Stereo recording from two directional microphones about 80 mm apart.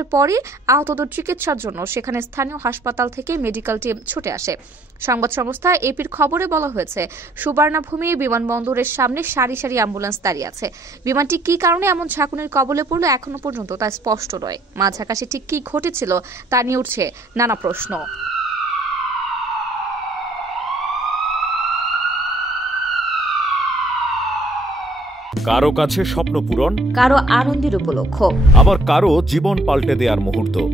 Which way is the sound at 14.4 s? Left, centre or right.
Right.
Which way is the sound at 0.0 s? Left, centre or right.
Right.